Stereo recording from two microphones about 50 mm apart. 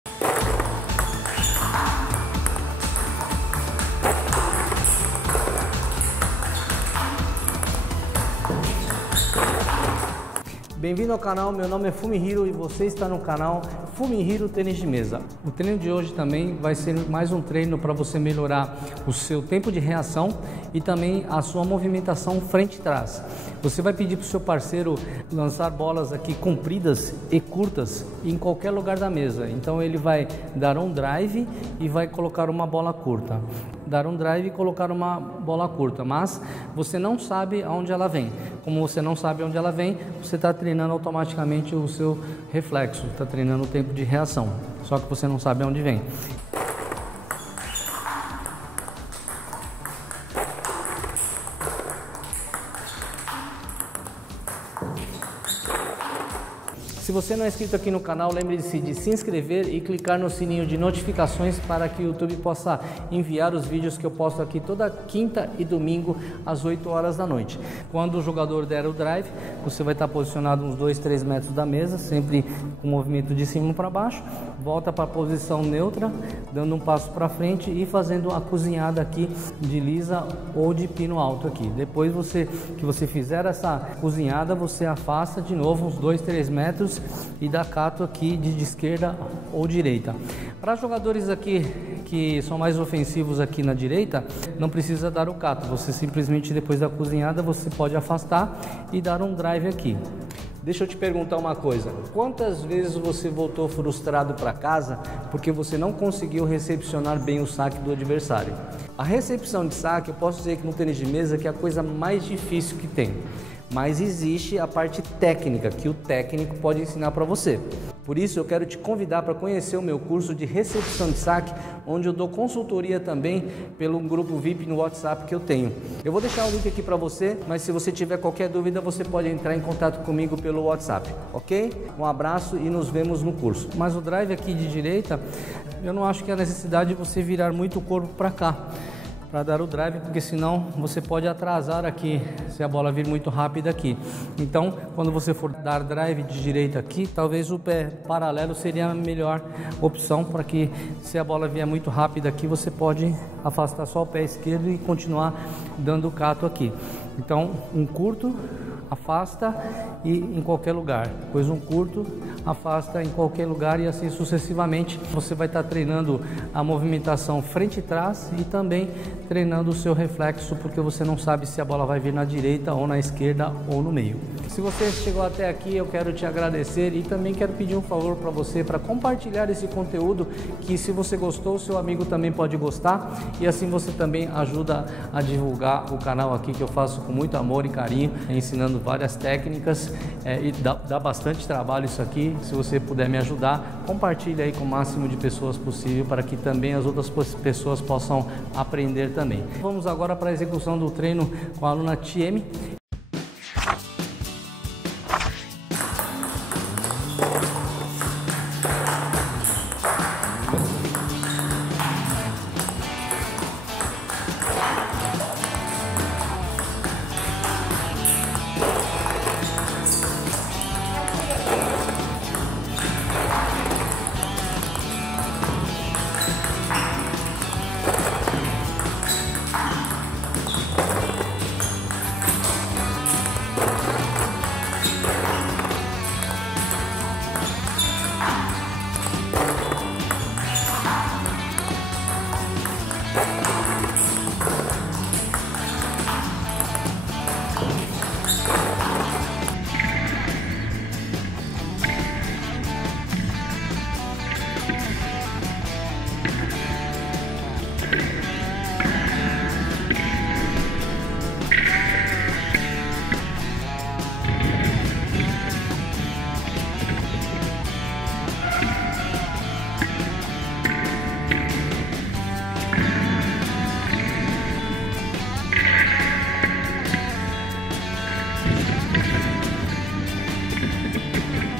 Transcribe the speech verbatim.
Bem-vindo ao canal, meu nome é Fumihiro e você está no canal Fumihiro Tênis de Mesa. O treino de hoje também vai ser mais um treino para você melhorar o seu tempo de reação e também a sua movimentação frente e trás. Você vai pedir para o seu parceiro lançar bolas aqui compridas e curtas em qualquer lugar da mesa. Então ele vai dar um drive e vai colocar uma bola curta. Dar um drive e colocar uma bola curta, mas você não sabe aonde ela vem. Como você não sabe onde ela vem, você está treinando automaticamente o seu reflexo, está treinando o tempo de reação, só que você não sabe aonde vem. Se você não é inscrito aqui no canal, lembre-se de se inscrever e clicar no sininho de notificações para que o YouTube possa enviar os vídeos que eu posto aqui toda quinta e domingo às oito horas da noite. Quando o jogador der o drive, você vai estar posicionado uns dois, três metros da mesa, sempre com movimento de cima para baixo, volta para a posição neutra, dando um passo para frente e fazendo a cozinhada aqui de lisa ou de pino alto aqui. Depois você, que você fizer essa cozinhada, você afasta de novo uns dois, três metros e dá cato aqui de, de esquerda ou direita. Para jogadores aqui que são mais ofensivos aqui na direita, não precisa dar o cato, você simplesmente depois da cozinhada você pode afastar e dar um drive aqui. Deixa eu te perguntar uma coisa, quantas vezes você voltou frustrado para casa porque você não conseguiu recepcionar bem o saque do adversário? A recepção de saque, eu posso dizer que no tênis de mesa que é a coisa mais difícil que tem. Mas existe a parte técnica que o técnico pode ensinar para você. Por isso eu quero te convidar para conhecer o meu curso de recepção de saque, onde eu dou consultoria também pelo grupo V I P no WhatsApp que eu tenho. Eu vou deixar o link aqui para você, mas se você tiver qualquer dúvida você pode entrar em contato comigo pelo WhatsApp, ok? Um abraço e nos vemos no curso. Mas o drive aqui de direita, eu não acho que há necessidade de você virar muito o corpo para cá para dar o drive, porque senão você pode atrasar aqui se a bola vir muito rápida aqui. Então quando você for dar drive de direita aqui, talvez o pé paralelo seria a melhor opção, para que se a bola vier muito rápida aqui, você pode afastar só o pé esquerdo e continuar dando o cato aqui. Então um curto, afasta e em qualquer lugar, depois um curto, afasta em qualquer lugar e assim sucessivamente. Você vai estar treinando a movimentação frente e trás e também treinando o seu reflexo, porque você não sabe se a bola vai vir na direita ou na esquerda ou no meio. Se você chegou até aqui, eu quero te agradecer e também quero pedir um favor para você, para compartilhar esse conteúdo, que se você gostou, seu amigo também pode gostar e assim você também ajuda a divulgar o canal aqui que eu faço com muito amor e carinho, ensinando várias técnicas é, e dá, dá bastante trabalho isso aqui. Se você puder me ajudar, compartilhe aí com o máximo de pessoas possível, para que também as outras pessoas possam aprender também. Vamos agora para a execução do treino com a aluna Tieme.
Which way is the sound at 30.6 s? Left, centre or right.
Centre.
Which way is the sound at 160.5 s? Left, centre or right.
Centre.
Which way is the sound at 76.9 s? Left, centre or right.
Right.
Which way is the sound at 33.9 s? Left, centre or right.
Centre.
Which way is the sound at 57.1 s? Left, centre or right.
Centre.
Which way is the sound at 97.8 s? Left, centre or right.
Centre.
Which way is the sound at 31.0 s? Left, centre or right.
Right.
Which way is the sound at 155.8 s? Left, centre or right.
Centre.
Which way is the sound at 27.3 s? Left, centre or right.
Centre.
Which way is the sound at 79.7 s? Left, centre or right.
Right.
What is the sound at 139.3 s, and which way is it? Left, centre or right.
Speech, centre.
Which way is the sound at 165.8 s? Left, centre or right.
Right.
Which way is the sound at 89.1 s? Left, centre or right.
Centre.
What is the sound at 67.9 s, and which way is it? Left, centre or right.
A man's voice, centre.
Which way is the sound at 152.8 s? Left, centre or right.
Right.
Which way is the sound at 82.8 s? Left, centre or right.
Right.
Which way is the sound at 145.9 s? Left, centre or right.
Centre.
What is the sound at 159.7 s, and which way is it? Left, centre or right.
A woman's voice, right.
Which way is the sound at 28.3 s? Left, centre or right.
Centre.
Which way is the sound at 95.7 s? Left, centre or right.
Right.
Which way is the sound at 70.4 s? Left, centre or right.
Right.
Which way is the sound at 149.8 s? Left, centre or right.
Right.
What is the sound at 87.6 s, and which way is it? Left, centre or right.
Speech, centre.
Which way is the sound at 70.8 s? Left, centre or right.
Right.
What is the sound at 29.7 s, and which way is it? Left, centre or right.
A man's voice, right.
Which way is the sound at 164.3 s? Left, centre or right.
Centre.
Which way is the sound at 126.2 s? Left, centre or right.
Centre.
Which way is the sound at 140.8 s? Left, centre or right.
Centre.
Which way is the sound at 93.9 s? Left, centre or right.
Right.